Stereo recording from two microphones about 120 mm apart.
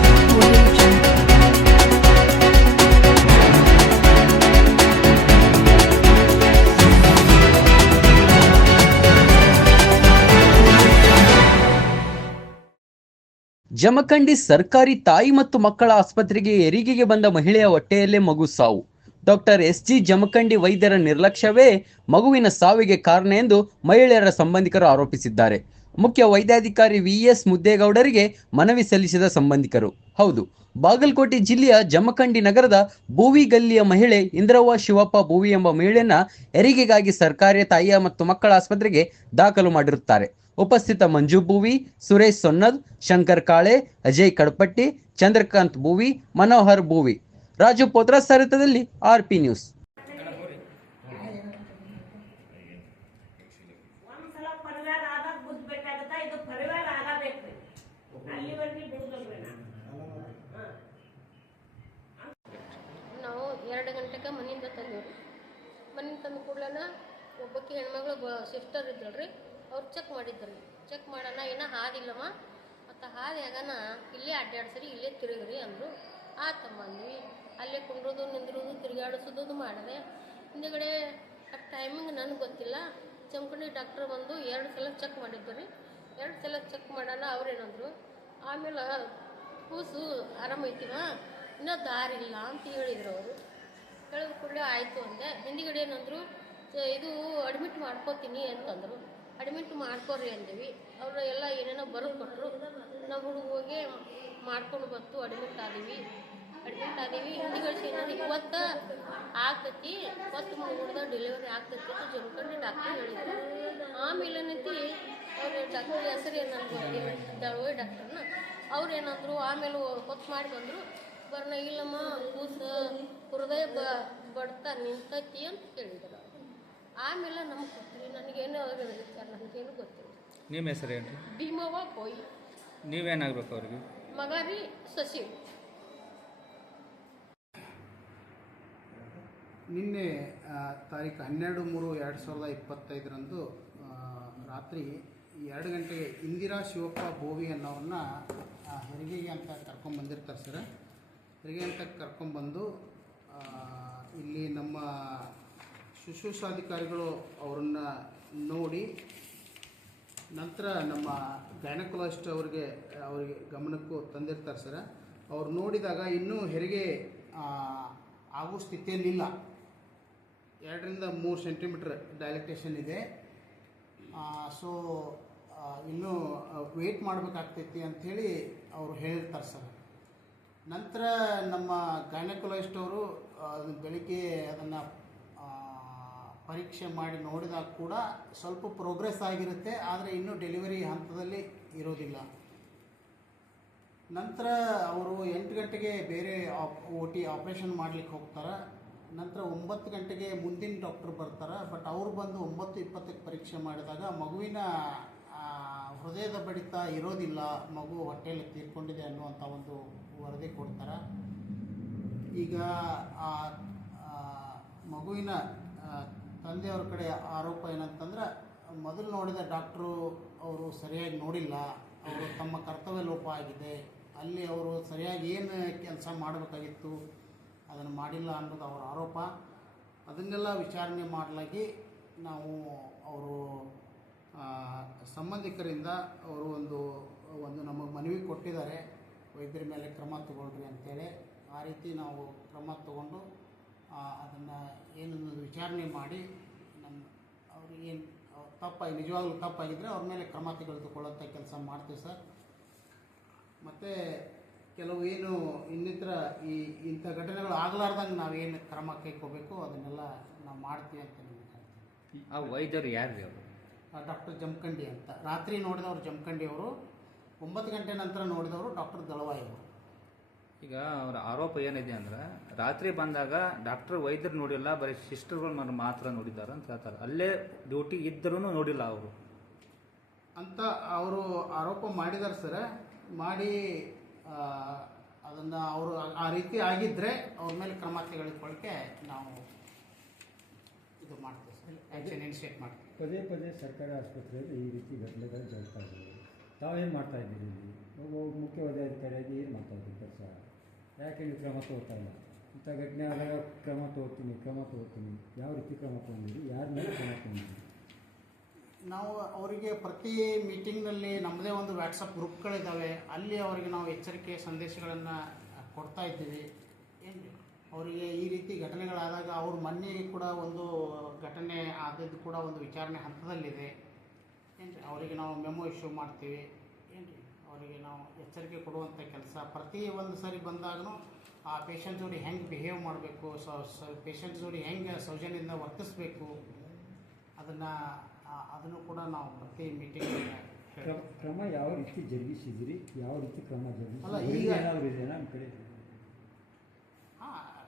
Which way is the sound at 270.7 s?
35° left (ahead or behind).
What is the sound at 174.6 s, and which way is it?
A man's voice, 5° right (ahead or behind).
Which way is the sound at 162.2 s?
10° right (ahead or behind).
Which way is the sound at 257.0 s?
15° right (ahead or behind).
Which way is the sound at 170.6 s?
10° right (ahead or behind).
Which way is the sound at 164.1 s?
5° right (ahead or behind).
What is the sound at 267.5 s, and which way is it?
A man's voice, 15° right (ahead or behind).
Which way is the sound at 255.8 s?
15° right (ahead or behind).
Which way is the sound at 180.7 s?
15° right (ahead or behind).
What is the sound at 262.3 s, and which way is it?
Speech, 35° left (ahead or behind).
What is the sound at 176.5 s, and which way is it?
A man's voice, 5° right (ahead or behind).